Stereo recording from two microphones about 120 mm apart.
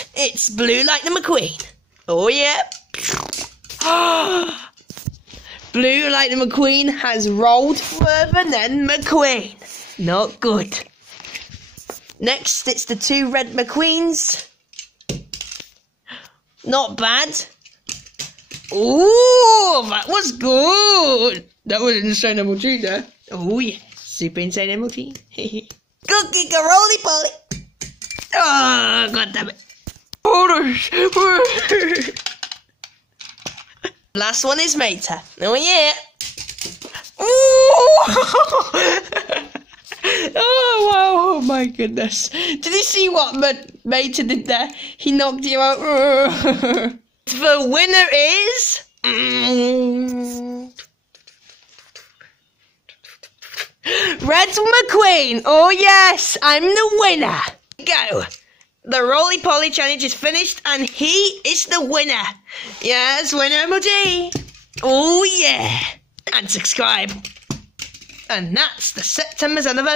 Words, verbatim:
It's Blue Lightning McQueen. Oh, yeah. Blue Lightning McQueen has rolled further than McQueen. Not good. Next, it's the two red McQueens. Not bad. Ooh, that was good. That was an insane M L G there. Oh, yeah. Super insane M L G. Cookie Caroli Polly. Oh, god damn it. Last one is Mater. Oh, yeah. Oh, wow. Oh, my goodness. Did you see what Mater did there? He knocked you out. The winner is... Red McQueen. Oh, yes. I'm the winner. Go. The Roly Poly challenge is finished and he is the winner. Yes, winner M L G. Oh, yeah. And subscribe. And that's the September's anniversary.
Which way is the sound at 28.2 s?
10° right (ahead or behind).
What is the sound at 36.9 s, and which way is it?
Wail, 10° right (ahead or behind).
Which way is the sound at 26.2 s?
25° right (ahead or behind).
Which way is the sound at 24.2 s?
35° right (ahead or behind).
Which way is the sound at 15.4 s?
30° right (ahead or behind).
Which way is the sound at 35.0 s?
20° right (ahead or behind).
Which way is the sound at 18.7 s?
10° right (ahead or behind).